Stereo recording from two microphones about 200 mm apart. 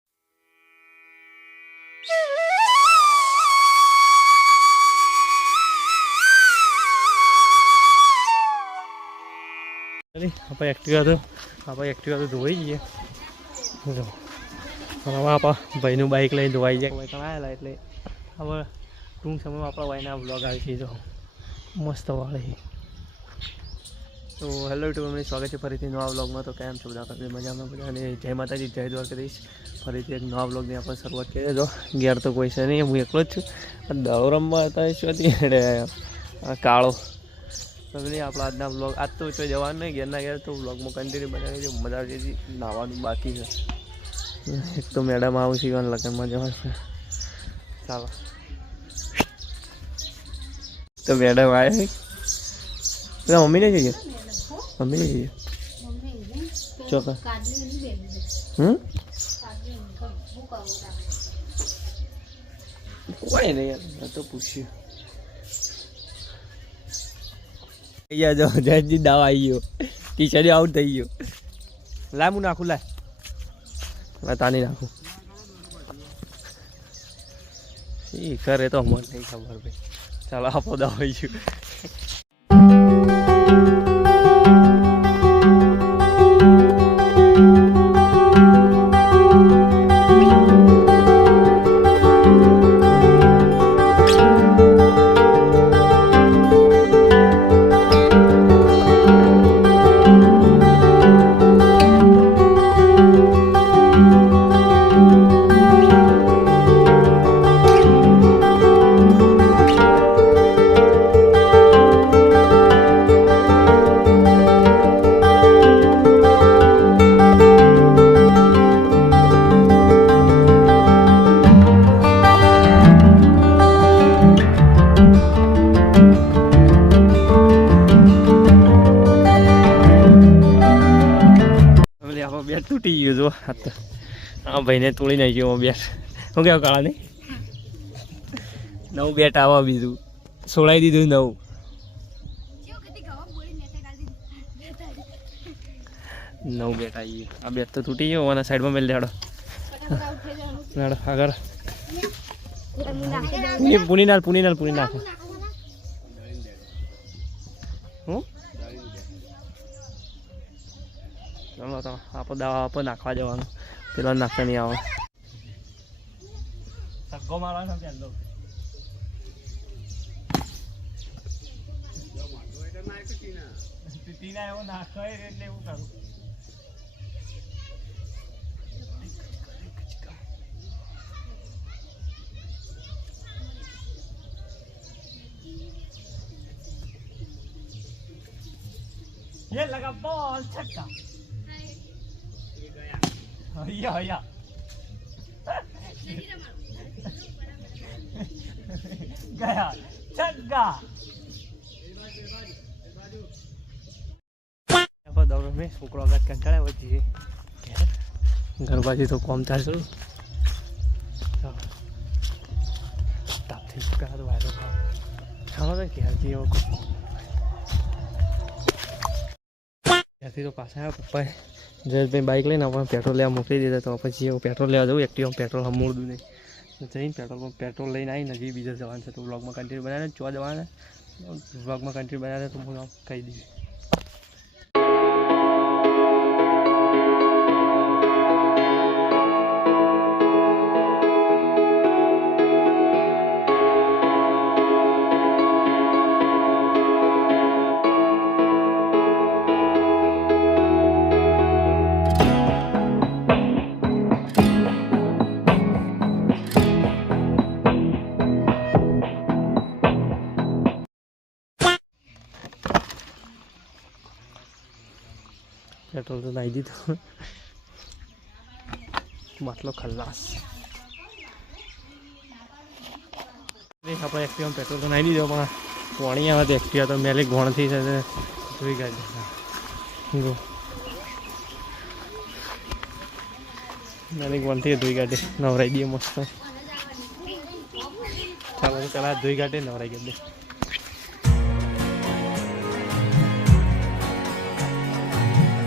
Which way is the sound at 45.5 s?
10° left (ahead or behind).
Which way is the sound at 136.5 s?
25° left (ahead or behind).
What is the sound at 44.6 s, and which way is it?
Speech, 15° left (ahead or behind).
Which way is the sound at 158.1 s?
Centre (ahead or behind).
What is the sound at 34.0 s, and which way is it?
A man's voice, 25° left (ahead or behind).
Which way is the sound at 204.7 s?
Centre (ahead or behind).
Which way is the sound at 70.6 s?
10° left (ahead or behind).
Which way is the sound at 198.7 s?
15° right (ahead or behind).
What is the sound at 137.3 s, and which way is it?
Bird, 10° left (ahead or behind).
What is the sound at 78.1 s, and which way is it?
Speech, 5° left (ahead or behind).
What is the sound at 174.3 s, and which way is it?
Speech, 5° right (ahead or behind).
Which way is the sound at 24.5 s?
5° right (ahead or behind).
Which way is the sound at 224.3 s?
40° left (ahead or behind).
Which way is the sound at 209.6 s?
10° right (ahead or behind).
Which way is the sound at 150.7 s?
45° left (ahead or behind).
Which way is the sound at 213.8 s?
20° right (ahead or behind).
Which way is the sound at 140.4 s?
25° left (ahead or behind).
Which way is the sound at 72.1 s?
Centre (ahead or behind).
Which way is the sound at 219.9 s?
Centre (ahead or behind).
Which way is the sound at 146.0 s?
10° left (ahead or behind).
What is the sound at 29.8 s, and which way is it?
Speech, 15° right (ahead or behind).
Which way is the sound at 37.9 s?
Centre (ahead or behind).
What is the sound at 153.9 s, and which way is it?
Speech, 25° left (ahead or behind).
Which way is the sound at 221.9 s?
20° left (ahead or behind).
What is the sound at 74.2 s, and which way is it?
Speech, 15° left (ahead or behind).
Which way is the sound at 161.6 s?
Centre (ahead or behind).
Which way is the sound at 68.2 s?
15° left (ahead or behind).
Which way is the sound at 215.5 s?
Centre (ahead or behind).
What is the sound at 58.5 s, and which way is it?
Rodents, 15° left (ahead or behind).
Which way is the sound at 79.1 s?
10° right (ahead or behind).